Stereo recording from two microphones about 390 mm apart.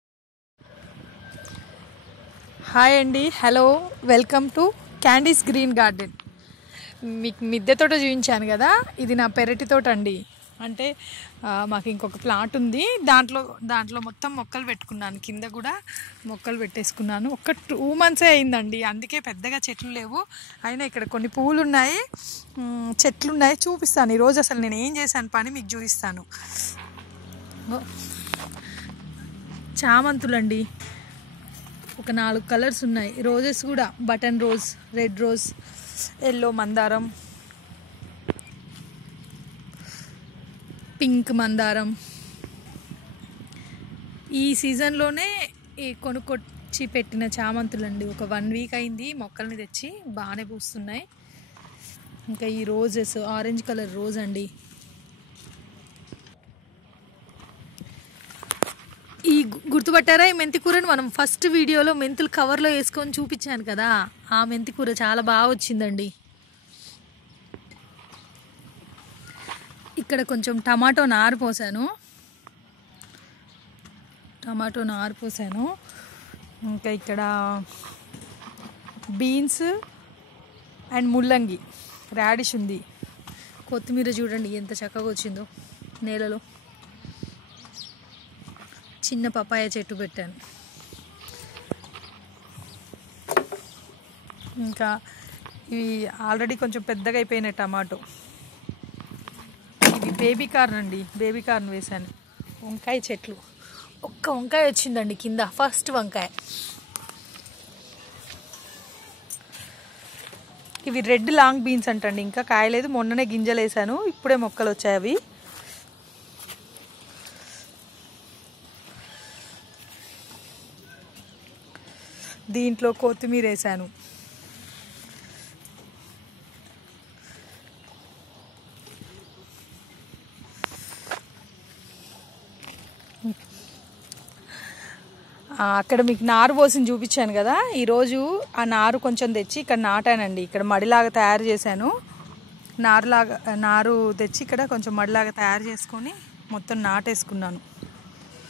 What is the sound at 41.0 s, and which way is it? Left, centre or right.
Speech, left.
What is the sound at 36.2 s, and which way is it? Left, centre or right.
Speech, left.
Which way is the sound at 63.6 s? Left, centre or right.
Left.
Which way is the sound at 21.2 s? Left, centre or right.
Left.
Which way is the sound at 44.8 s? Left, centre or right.
Left.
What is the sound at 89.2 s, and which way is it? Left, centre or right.
Speech, left.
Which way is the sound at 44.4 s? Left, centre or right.
Left.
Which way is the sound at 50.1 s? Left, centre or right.
Left.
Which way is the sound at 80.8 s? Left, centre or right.
Left.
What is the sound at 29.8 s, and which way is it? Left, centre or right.
Speech, left.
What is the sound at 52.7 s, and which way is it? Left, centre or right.
Speech, left.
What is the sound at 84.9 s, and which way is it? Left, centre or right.
Speech, left.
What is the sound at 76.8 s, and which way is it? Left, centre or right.
Speech, left.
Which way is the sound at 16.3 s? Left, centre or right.
Left.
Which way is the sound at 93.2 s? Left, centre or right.
Left.